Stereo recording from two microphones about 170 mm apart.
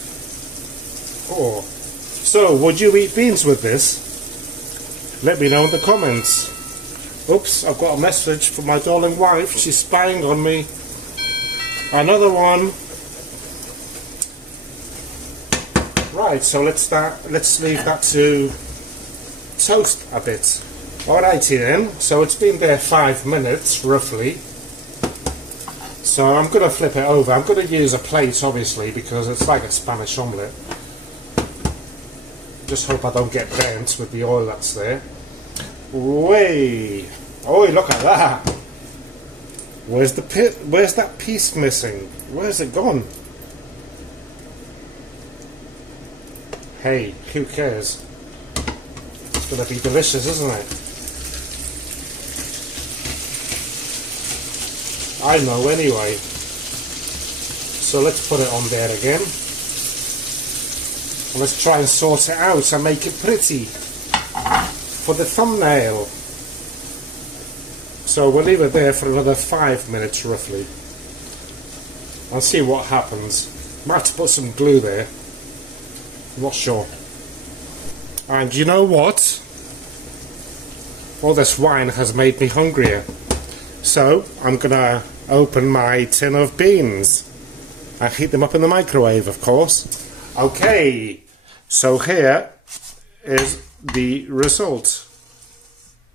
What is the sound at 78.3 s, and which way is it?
Speech, 55° right (ahead or behind).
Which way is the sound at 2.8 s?
45° right (ahead or behind).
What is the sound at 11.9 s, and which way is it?
Speech, 55° right (ahead or behind).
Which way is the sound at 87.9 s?
60° right (ahead or behind).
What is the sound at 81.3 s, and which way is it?
Speech, 70° right (ahead or behind).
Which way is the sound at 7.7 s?
90° right.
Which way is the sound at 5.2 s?
60° right (ahead or behind).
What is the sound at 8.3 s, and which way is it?
Speech, 75° right (ahead or behind).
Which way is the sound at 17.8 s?
55° right (ahead or behind).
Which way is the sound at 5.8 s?
35° right (ahead or behind).